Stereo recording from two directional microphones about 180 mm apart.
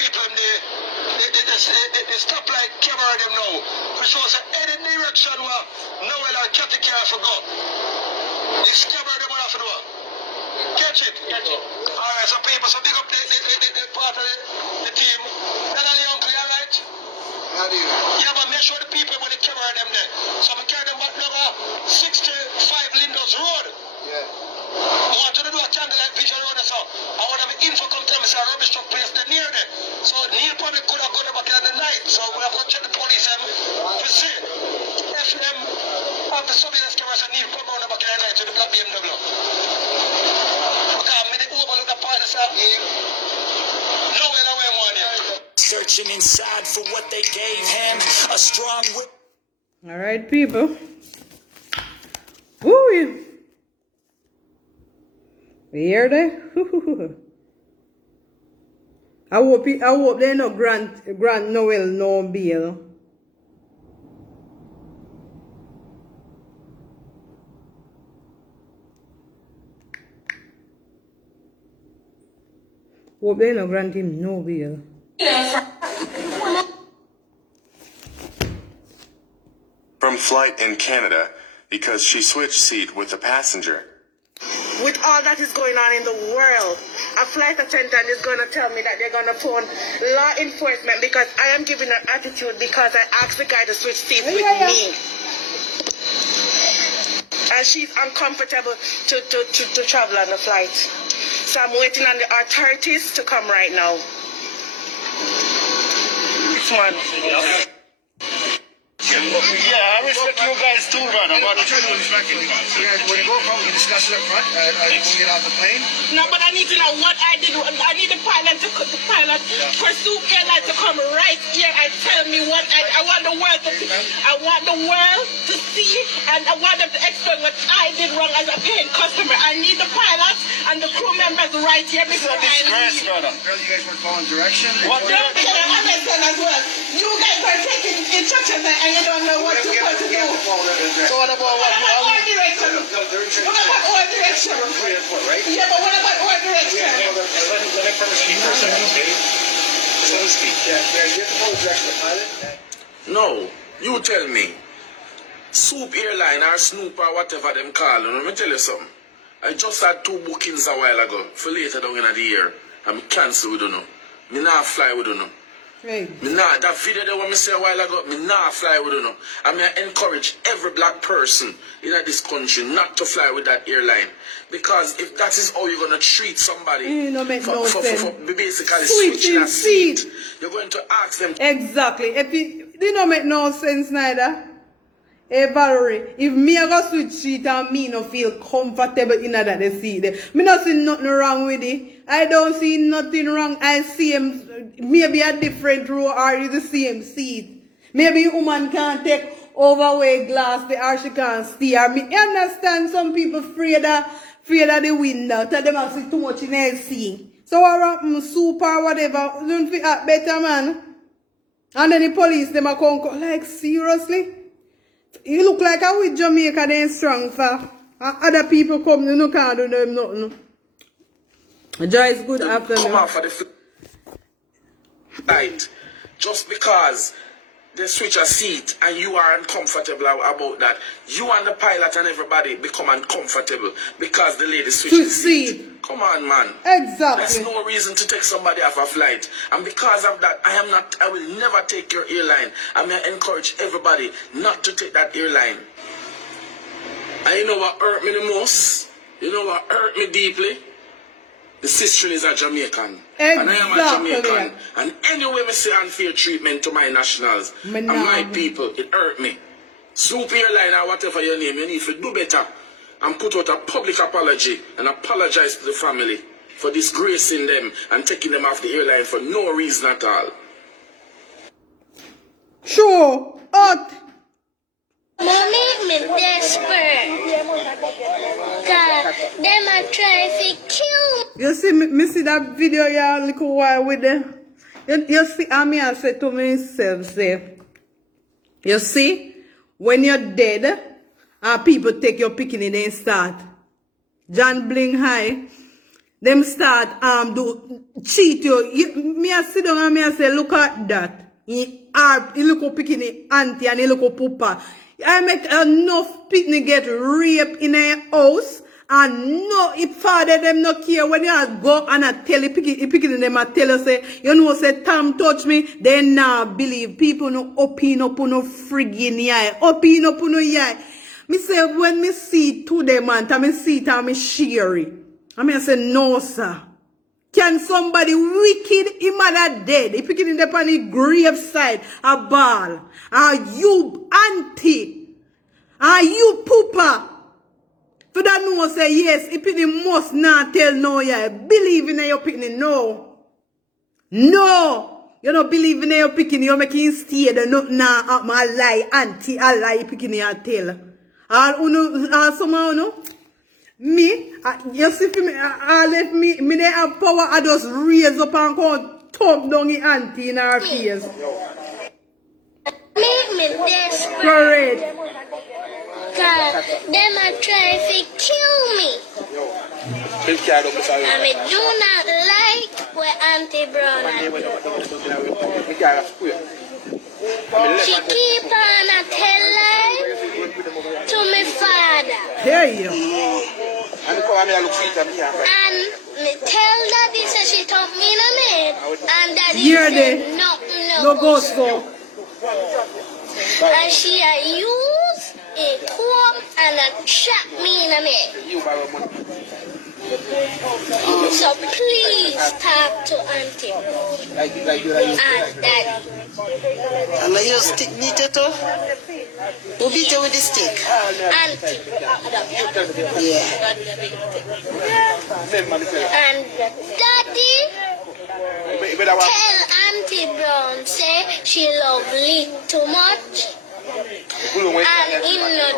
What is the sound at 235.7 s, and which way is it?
Speech, 35° left (ahead or behind).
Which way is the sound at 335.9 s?
5° right (ahead or behind).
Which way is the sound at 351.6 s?
10° right (ahead or behind).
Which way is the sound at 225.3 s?
35° left (ahead or behind).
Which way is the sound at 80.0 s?
40° left (ahead or behind).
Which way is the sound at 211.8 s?
Centre (ahead or behind).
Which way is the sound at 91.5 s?
25° left (ahead or behind).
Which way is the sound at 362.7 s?
10° left (ahead or behind).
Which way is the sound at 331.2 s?
Centre (ahead or behind).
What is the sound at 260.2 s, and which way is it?
A woman's voice, 35° left (ahead or behind).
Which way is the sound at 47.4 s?
50° left (ahead or behind).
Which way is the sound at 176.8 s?
5° right (ahead or behind).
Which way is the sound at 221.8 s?
10° right (ahead or behind).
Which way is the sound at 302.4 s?
10° right (ahead or behind).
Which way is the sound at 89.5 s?
45° left (ahead or behind).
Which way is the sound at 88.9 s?
55° left (ahead or behind).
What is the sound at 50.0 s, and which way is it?
A woman's voice, centre (ahead or behind).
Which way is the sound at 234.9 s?
Centre (ahead or behind).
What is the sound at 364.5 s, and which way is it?
A man's voice, 15° right (ahead or behind).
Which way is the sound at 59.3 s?
10° right (ahead or behind).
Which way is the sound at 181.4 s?
5° right (ahead or behind).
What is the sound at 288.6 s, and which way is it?
A man's voice, 10° right (ahead or behind).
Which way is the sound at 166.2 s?
35° left (ahead or behind).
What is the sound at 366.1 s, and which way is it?
A woman's voice, 15° left (ahead or behind).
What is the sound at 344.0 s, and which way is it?
A woman's voice, 10° right (ahead or behind).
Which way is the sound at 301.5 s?
10° right (ahead or behind).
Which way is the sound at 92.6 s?
40° left (ahead or behind).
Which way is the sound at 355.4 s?
10° right (ahead or behind).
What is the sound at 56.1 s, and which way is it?
A woman's voice, 5° right (ahead or behind).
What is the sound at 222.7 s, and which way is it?
A man's voice, 25° left (ahead or behind).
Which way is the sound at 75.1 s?
Centre (ahead or behind).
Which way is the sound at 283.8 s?
10° right (ahead or behind).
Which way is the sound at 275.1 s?
40° left (ahead or behind).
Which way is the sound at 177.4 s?
35° left (ahead or behind).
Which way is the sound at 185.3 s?
Centre (ahead or behind).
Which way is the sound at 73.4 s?
10° right (ahead or behind).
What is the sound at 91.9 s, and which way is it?
Speech, 10° left (ahead or behind).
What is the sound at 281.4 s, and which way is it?
A man's voice, 15° right (ahead or behind).